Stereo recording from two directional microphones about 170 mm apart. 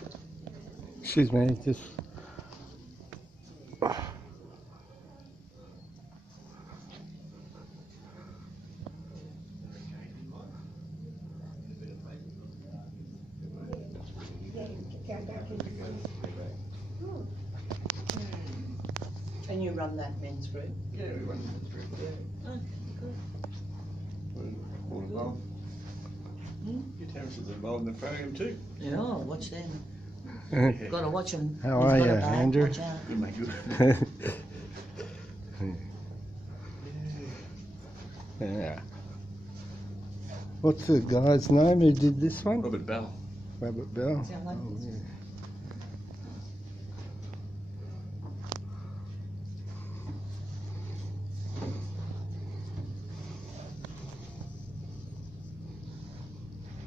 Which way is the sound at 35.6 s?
5° left (ahead or behind).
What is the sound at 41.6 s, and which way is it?
Speech, 35° left (ahead or behind).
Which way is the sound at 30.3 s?
5° left (ahead or behind).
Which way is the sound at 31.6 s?
10° left (ahead or behind).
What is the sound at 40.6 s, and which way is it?
Speech, 20° left (ahead or behind).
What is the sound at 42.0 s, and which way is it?
Speech, 10° left (ahead or behind).